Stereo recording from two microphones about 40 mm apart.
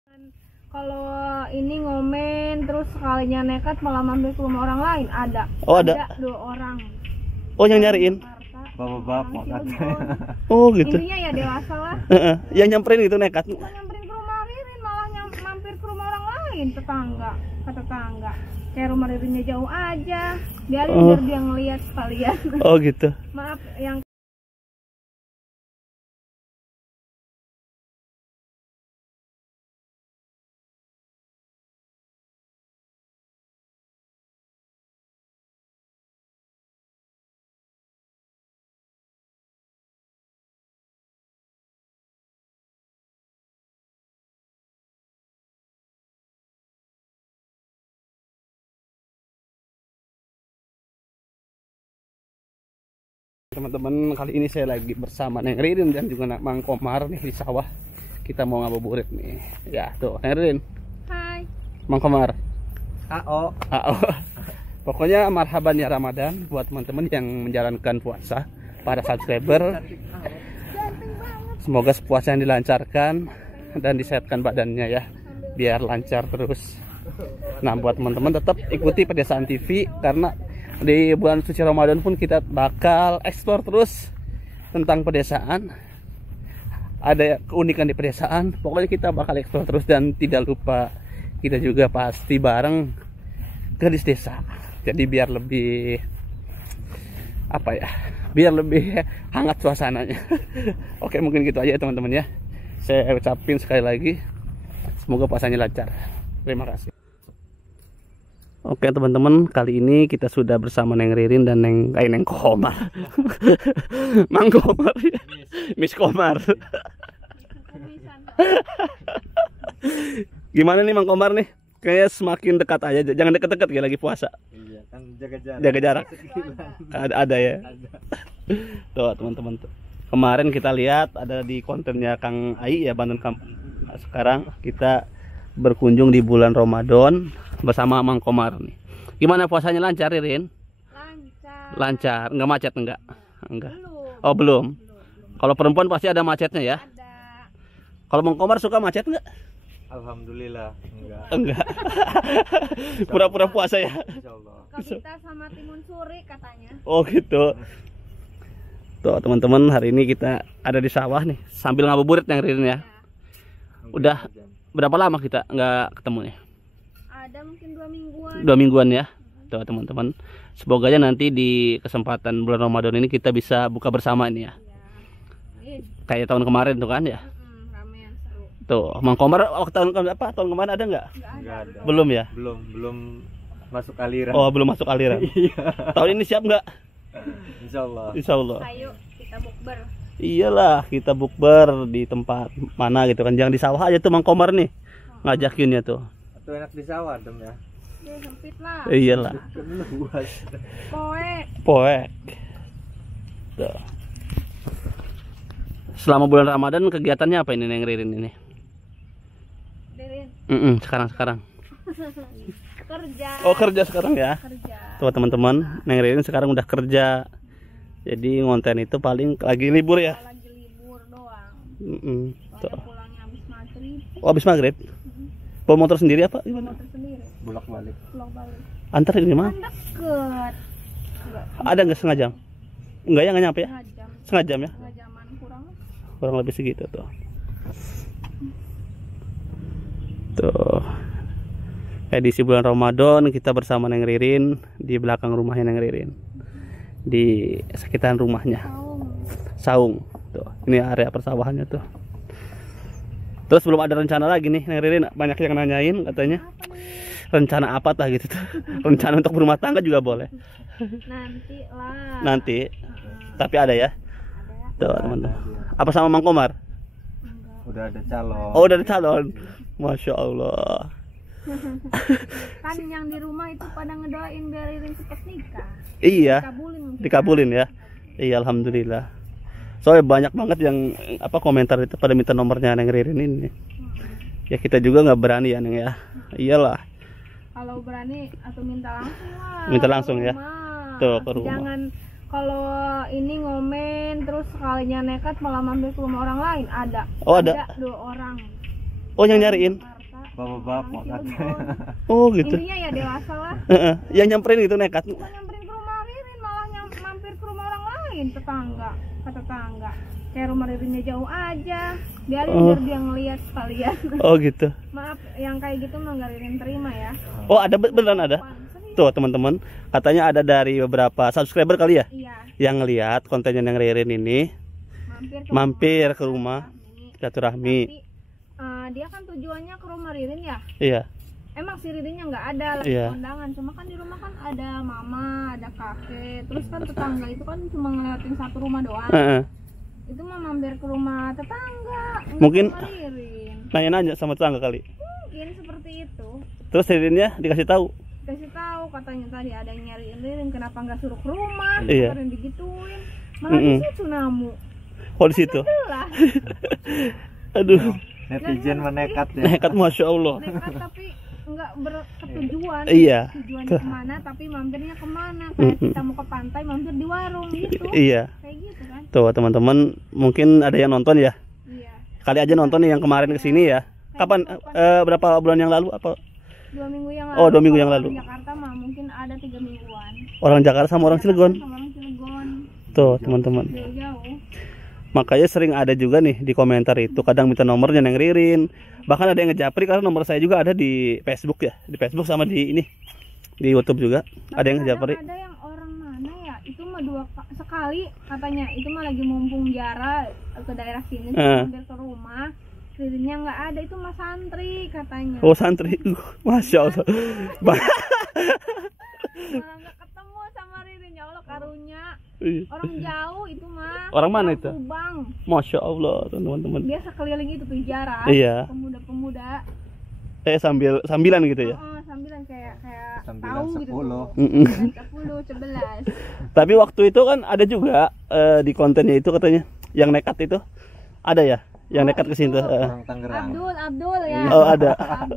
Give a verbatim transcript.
Kalau ini ngomen terus sekalinya nekat malah mampir ke rumah orang lain ada. Oh ada. Ada dua orang. Oh yang nyariin? Bapak-bapak katanya. Oh gitu. Intinya ya dewasa lah. Yang nyamperin gitu nekat. Bukan nyamperin ke rumah Ririn, malah mampir ke rumah orang lain, tetangga, ke tetangga. Kayak rumah Ririnnya jauh aja. Biarin oh. biar dia ngeliat sekalian. Oh gitu. Maaf yang teman-teman, kali ini saya lagi bersama Neng Ririn dan juga Mang Komar nih di sawah. Kita mau ngabuburit nih. Ya tuh Neng Ririn. Hai. Mang Komar. Ao. Ao. Pokoknya marhaban ya Ramadan buat teman-teman yang menjalankan puasa, para subscriber. Semoga puasa yang dilancarkan dan disehatkan badannya ya, biar lancar terus. Nah buat teman-teman tetap ikuti Pedesaan T V karena di bulan suci Ramadan pun kita bakal eksplor terus tentang pedesaan. Ada keunikan di pedesaan. Pokoknya kita bakal eksplor terus dan tidak lupa kita juga pasti bareng ke desa. Jadi biar lebih apa ya? Biar lebih hangat suasananya. Oke, mungkin gitu aja teman-teman ya. Saya ucapin sekali lagi semoga puasanya lancar. Terima kasih. Oke teman-teman, kali ini kita sudah bersama Neng Ririn dan Neng eh, Neng Komar. Mang Komar ya. Miss Komar. Gimana nih Mang Komar nih? Kayaknya semakin dekat aja, jangan deket-deket ya lagi puasa. Iya, kan jaga jarak. Jaga jarak. Ada ada ya. Ada. Tuh teman-teman tuh. Kemarin kita lihat ada di kontennya Kang Ai ya, Banten Kampung. Nah, sekarang kita berkunjung di bulan Ramadan bersama Mang Komar nih. Gimana puasanya, lancar Ririn? Lancar. Lancar, enggak macet enggak? Enggak. Belum. Oh, belum. belum. Kalau perempuan pasti ada macetnya ya? Ada. Kalau Mang Komar suka macet enggak? Alhamdulillah, enggak. Enggak. Pura-pura puasa ya? Insyaallah. Kita sama timun suri katanya. Oh, gitu. Tuh, teman-teman, hari ini kita ada di sawah nih sambil ngabuburit yang Ririn ya. ya. Udah berapa lama kita nggak ketemu nih? Ada mungkin dua mingguan. Dua mingguan ya. Tuh teman-teman. Semoga aja nanti di kesempatan bulan Ramadan ini kita bisa buka bersama ini ya. ya. Kayak tahun kemarin tuh kan ya. Mm-hmm, ramean, seru. Tuh, Mang Komar waktu tahun apa? Tahun kemarin ada nggak? Nggak ada. Belum ya? Belum, belum masuk aliran. Oh, belum masuk aliran. Tahun ini siap nggak? Insyaallah. Insyaallah. Ayo kita bukber. Iyalah, kita bukber di tempat mana gitu kan, jangan di sawah aja tuh Mang Komar nih ngajakinnya tuh. Atau enak di sawah dem ya. Ya sempit lah. Iyalah. Poek. Poek. Tuh. Selama bulan Ramadan kegiatannya apa ini Neng Ririn ini? Ririn. Mm -mm, sekarang sekarang. Kerja. Oh kerja sekarang ya. Kerja. Tuh teman-teman, Neng Ririn sekarang udah kerja. Jadi ngonten itu paling lagi libur ya. doang. Mm -mm. Pulangnya habis maghrib. Oh, habis maghrib? Mm-hmm. Bawa motor sendiri apa? Gimana? Motor sendiri. Bolak balik. Bolak balik. Antar ini mah? Deket. Ada nggak setengah jam? Enggak ya, nggak nyampe ya? Setengah jam. Setengah jam ya? Setengah jaman kurang. Kurang lebih segitu tuh. Tuh. Edisi bulan Ramadan kita bersama Neng Ririn di belakang rumahnya Neng Ririn. Di sekitaran rumahnya. Saung. Tuh, ini area persawahannya tuh. Terus belum ada rencana lagi nih, Neng Ririn banyak yang nanyain katanya. Rencana apa tah gitu tuh. Rencana untuk berumah tangga juga boleh. Nanti lah. Nanti. Uh, Tapi ada ya? Ada. Tuh, teman-teman. Apa sama Mang Komar? Enggak. Udah ada calon. Oh, udah ada calon. Masya Allah. Kan yang di rumah itu pada ngedoain biar Ririn cepat nikah. Iya. Dikabulin. Dikabulin ya. Iya, alhamdulillah. Soalnya banyak banget yang apa komentar itu pada minta nomornya Neng Ririn ini. Hmm. Ya kita juga nggak berani ya Neng ya. Hmm. Iyalah. Kalau berani atau minta langsung lah. Minta langsung ya. Tuh ke rumah. Jangan kalau ini ngomen terus sekalinya nekat malah mampir ke rumah orang lain. Ada. Oh ada. Ada dua orang. Oh yang nyariin. Bapak-bapak katanya. Oh gitu. Intinya ya dewasa lah. Yang nyamperin gitu nekat. Bukan nyamperin ke rumah Ririn, malah nyam mampir ke rumah orang lain, tetangga, ke tetangga. Kayak rumah Ririnnya jauh aja. Biarin oh. biar dia ngeliat sekalian. Oh gitu. Maaf, yang kayak gitu mah nggak Ririn terima ya. Oh ada beneran ada. Tuh teman-teman, katanya ada dari beberapa subscriber kali ya. Iya. Yang ngeliat kontennya Neng Ririn ini. Mampir ke mampir rumah, ke rumah silaturahmi. Uh, dia kan tujuannya ke rumah Ririn ya. Iya. Emang si Ririnnya nggak ada lagi iya. kondangan, cuma kan di rumah kan ada mama, ada kakek, terus kan tetangga itu kan cuma ngeliatin satu rumah doang. Uh -uh. Itu mah mampir ke rumah tetangga. Mungkin nanya-nanya sama tetangga kali. Mungkin seperti itu. Terus Ririnnya dikasih tahu. Dikasih tahu katanya tadi ada yang nyariin Ririn, kenapa nggak suruh ke rumah? Iya. Karena digituin. Malah mm -mm. di situ namu. Oh di situ. Aduh. Netizen menekat ya. Nekat masya Allah. Nekat tapi nggak berketujuan. Iya. Tujuannya kemana tapi mampirnya kemana? Kayak mm -mm. kita mau ke pantai mampir di warung gitu. Iya. Kayak gitu kan. Tuh teman-teman mungkin ada yang nonton ya. Iya. Kali aja nonton nih yang kemarin kesini ya. Kapan? Eh, berapa bulan yang lalu apa? Dua minggu yang lalu. Oh dua minggu yang lalu. Di Jakarta mah mungkin ada tiga mingguan. Orang Jakarta sama orang Cilegon. Sama orang Cilegon. Tuh teman-teman. Jauh-jauh. Makanya sering ada juga nih di komentar itu kadang minta nomornya Neng Ririn. Bahkan ada yang ngejapri karena nomor saya juga ada di Facebook ya. Di Facebook sama di ini. Di YouTube juga. Nah, ada yang ngejapri. Ada yang orang mana ya? Itu mah dua sekali katanya. Itu mah lagi mumpung jarak ke daerah sini uh. mampir ke rumah. Ririnnya nggak ada, itu mah santri katanya. Oh santri. Uh, Masya Allah. Malah nggak ketemu sama Ririn, ya Allah karunya. Orang jauh itu mah. Orang mana itu? Subang. Masya Allah teman-teman. Biasa keliling itu tuh jarak. Iya. Pemuda-pemuda. Eh sambil sambilan gitu ya? Oh, sambilan kayak kayak tahu gitu. sepuluh, sebelas. Tapi waktu itu kan ada juga uh, di kontennya itu katanya yang nekat itu ada ya? Yang oh, nekat ke sini tuh. Orang Tangerang. Abdul, Abdul ya. Oh ada.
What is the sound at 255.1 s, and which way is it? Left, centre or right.
Speech, centre.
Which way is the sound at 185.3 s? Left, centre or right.
Centre.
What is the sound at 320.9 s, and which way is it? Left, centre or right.
Speech, centre.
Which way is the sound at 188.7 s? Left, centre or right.
Centre.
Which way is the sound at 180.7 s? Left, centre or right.
Centre.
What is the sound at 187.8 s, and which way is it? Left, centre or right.
Speech, centre.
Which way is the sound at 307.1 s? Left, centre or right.
Right.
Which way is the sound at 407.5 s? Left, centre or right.
Centre.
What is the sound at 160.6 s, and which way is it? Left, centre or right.
Speech, centre.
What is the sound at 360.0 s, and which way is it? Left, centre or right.
Speech, centre.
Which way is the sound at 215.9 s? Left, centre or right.
Centre.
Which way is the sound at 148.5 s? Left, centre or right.
Centre.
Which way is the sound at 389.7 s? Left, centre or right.
Centre.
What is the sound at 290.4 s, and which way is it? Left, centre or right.
Cat, right.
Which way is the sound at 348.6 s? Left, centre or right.
Left.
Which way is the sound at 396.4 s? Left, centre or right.
Centre.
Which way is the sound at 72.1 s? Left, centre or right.
Left.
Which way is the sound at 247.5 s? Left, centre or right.
Centre.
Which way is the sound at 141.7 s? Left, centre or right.
Centre.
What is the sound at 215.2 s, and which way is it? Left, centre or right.
A man's voice, left.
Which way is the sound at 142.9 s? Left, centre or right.
Centre.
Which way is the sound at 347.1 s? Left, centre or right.
Left.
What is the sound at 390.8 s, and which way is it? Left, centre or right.
A man's voice, left.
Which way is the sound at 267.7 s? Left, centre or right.
Centre.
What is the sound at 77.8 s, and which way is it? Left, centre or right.
Speech, left.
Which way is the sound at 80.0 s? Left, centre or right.
Left.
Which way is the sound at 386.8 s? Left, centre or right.
Left.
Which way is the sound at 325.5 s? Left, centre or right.
Centre.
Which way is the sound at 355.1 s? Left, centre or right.
Centre.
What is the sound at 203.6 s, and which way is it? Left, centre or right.
Speech, left.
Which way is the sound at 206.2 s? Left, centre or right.
Centre.